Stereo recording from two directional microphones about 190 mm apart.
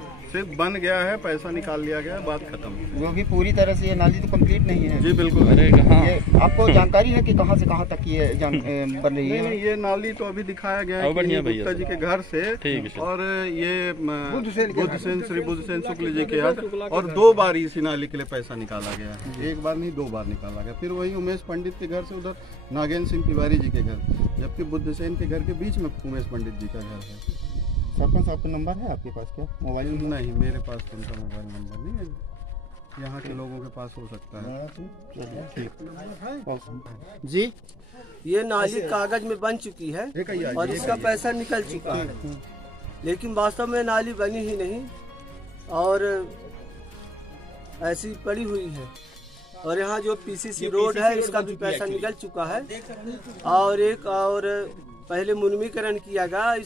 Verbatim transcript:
सिर्फ बन गया है, पैसा निकाल लिया गया, बात खत्म। वो भी पूरी तरह से ये नाली तो कंप्लीट नहीं है। जी बिल्कुल। अरे हाँ। ये आपको जानकारी है कि कहाँ से कहाँ तक ये बन रही है? नहीं, ये नाली तो अभी दिखाया गया है गुप्ता जी के घर से और ये बुद्ध सेन श्री बुद्ध सेन शुक्ल जी के यहाँ, और दो बार इसी नाली के लिए पैसा निकाला गया, एक बार नहीं दो बार निकाला गया। फिर वही उमेश पंडित के घर से उधर नागेंद्र सिंह तिवारी जी के घर, जबकि बुद्ध सेन के घर के बीच में उमेश पंडित जी का घर है। सरपंच साहब का नंबर है आपके पास क्या? मोबाइल नहीं, मेरे पास उनका मोबाइल नंबर नहीं है, यहाँ के लोगों के पास हो सकता है। जी ये नाली कागज में बन चुकी है और इसका पैसा निकल चुका है, लेकिन वास्तव में नाली बनी ही नहीं और ऐसी पड़ी हुई है। और यहाँ जो पीसीसी रोड है इसका भी पैसा निकल चुका है और एक और पहले मुनमीकरण किया गया।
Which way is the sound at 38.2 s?
10° right (ahead or behind).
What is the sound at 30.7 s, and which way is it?
Speech, 15° left (ahead or behind).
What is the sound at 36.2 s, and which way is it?
Speech, 60° right (ahead or behind).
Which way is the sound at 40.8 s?
5° right (ahead or behind).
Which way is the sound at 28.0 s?
45° right (ahead or behind).